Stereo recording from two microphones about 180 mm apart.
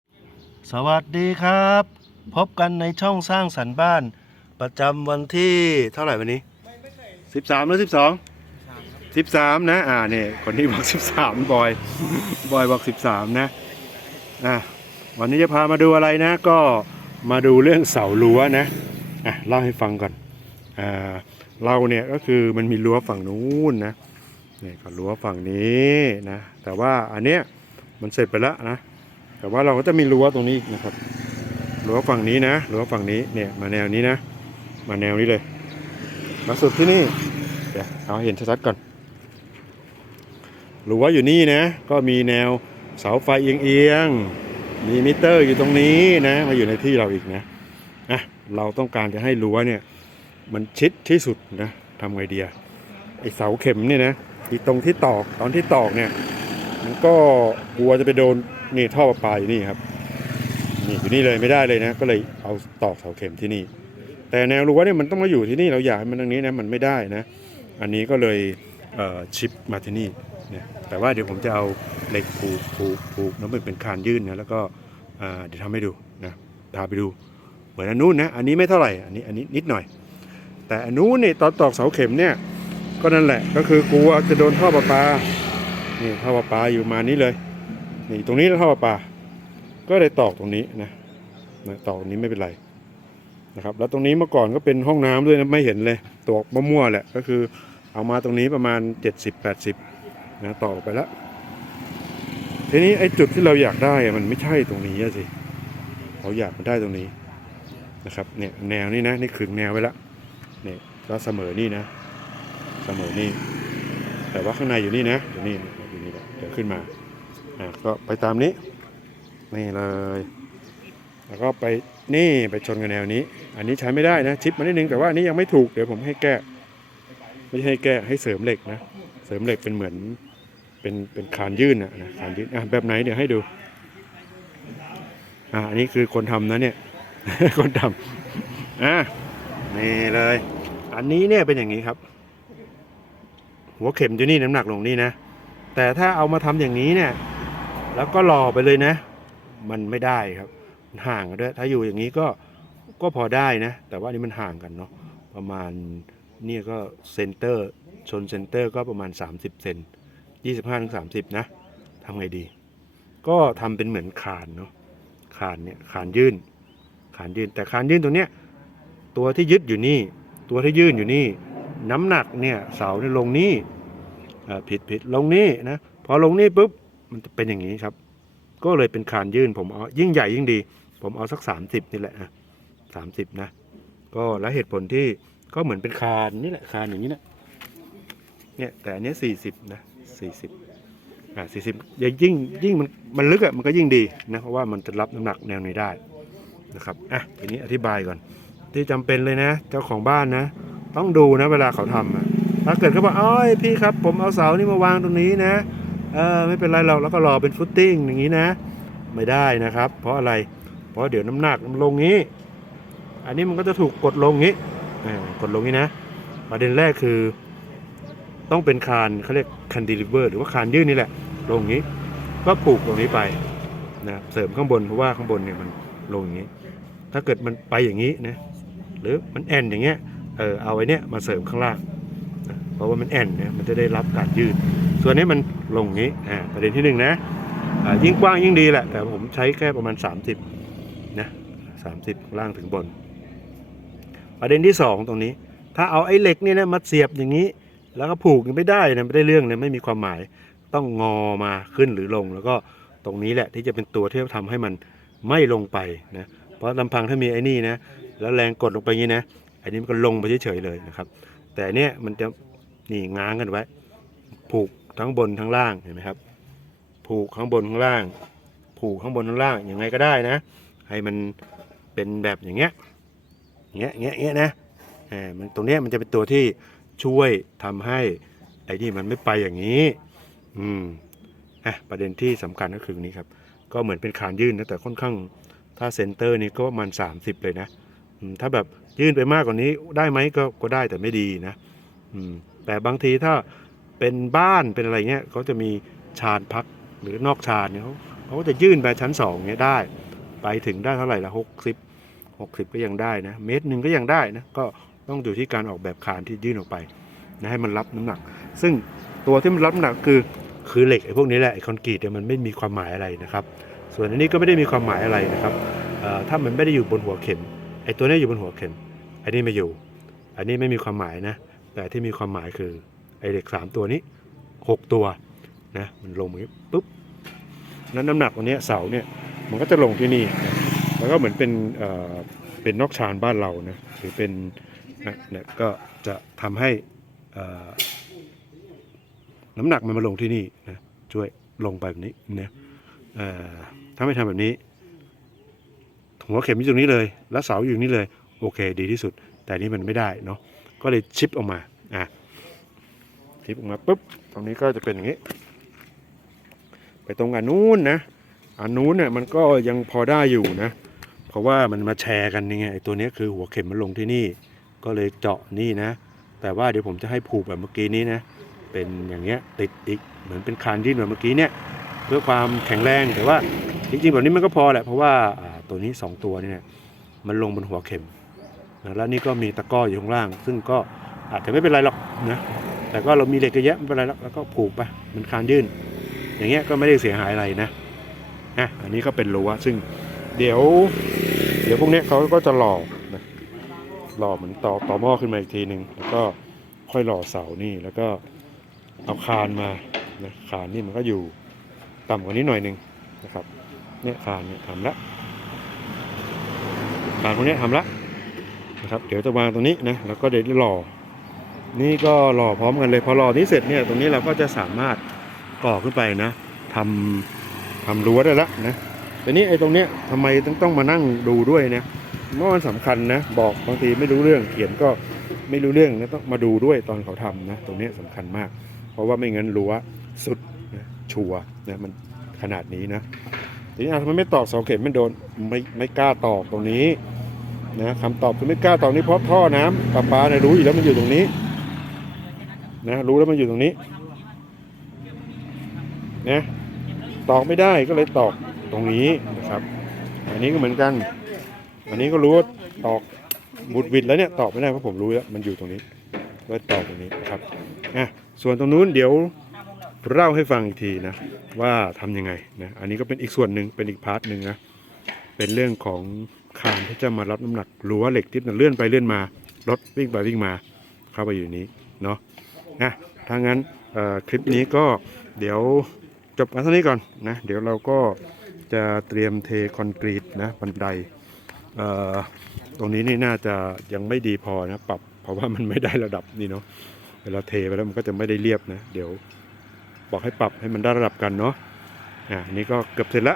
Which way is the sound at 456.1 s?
70° right (ahead or behind).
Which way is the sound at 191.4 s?
5° right (ahead or behind).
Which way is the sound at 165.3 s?
10° right (ahead or behind).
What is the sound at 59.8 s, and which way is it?
Vehicle, 45° left (ahead or behind).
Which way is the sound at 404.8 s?
Centre (ahead or behind).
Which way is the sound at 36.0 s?
55° left (ahead or behind).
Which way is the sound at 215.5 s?
10° right (ahead or behind).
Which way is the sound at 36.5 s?
15° right (ahead or behind).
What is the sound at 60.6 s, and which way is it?
Vehicle, 35° left (ahead or behind).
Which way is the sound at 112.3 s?
20° left (ahead or behind).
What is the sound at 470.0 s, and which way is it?
Speech, 5° right (ahead or behind).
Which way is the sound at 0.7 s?
5° right (ahead or behind).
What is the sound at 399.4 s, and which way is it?
Speech, centre (ahead or behind).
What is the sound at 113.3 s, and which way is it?
Vehicle, 55° left (ahead or behind).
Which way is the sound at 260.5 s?
15° right (ahead or behind).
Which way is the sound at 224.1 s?
5° right (ahead or behind).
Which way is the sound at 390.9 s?
45° right (ahead or behind).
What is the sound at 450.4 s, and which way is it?
Speech, centre (ahead or behind).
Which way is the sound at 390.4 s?
5° right (ahead or behind).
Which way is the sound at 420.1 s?
15° right (ahead or behind).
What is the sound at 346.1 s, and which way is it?
Speech, centre (ahead or behind).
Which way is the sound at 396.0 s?
15° left (ahead or behind).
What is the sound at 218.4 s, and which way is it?
A man's voice, 10° right (ahead or behind).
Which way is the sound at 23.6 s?
5° right (ahead or behind).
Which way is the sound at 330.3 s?
60° left (ahead or behind).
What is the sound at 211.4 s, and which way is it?
A man's voice, 10° right (ahead or behind).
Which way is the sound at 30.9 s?
60° left (ahead or behind).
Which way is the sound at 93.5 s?
5° right (ahead or behind).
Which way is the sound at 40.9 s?
Centre (ahead or behind).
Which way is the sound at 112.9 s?
40° left (ahead or behind).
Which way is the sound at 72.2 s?
50° left (ahead or behind).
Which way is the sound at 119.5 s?
5° right (ahead or behind).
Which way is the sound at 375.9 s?
Centre (ahead or behind).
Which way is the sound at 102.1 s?
30° left (ahead or behind).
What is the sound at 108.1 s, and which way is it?
Speech, 5° right (ahead or behind).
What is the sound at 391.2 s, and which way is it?
Vehicle, 70° right (ahead or behind).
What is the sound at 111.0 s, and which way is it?
Speech, centre (ahead or behind).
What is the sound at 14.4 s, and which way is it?
Speech, 15° right (ahead or behind).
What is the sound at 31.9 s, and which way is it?
Speech, 5° right (ahead or behind).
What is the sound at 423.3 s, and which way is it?
Speech, 10° right (ahead or behind).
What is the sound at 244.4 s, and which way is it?
Speech, 10° right (ahead or behind).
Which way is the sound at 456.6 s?
70° right (ahead or behind).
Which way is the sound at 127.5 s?
Centre (ahead or behind).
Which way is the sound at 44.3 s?
25° left (ahead or behind).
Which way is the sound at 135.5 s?
10° right (ahead or behind).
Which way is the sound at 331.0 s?
10° right (ahead or behind).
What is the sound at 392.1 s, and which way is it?
Speech, 15° right (ahead or behind).